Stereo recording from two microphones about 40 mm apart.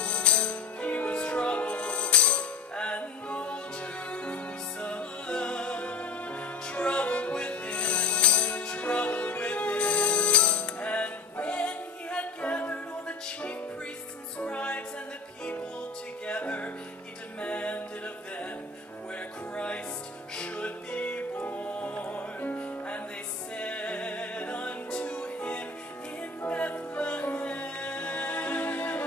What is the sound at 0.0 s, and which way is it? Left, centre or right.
Music, left.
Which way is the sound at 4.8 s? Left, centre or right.
Left.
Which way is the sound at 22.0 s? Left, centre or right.
Left.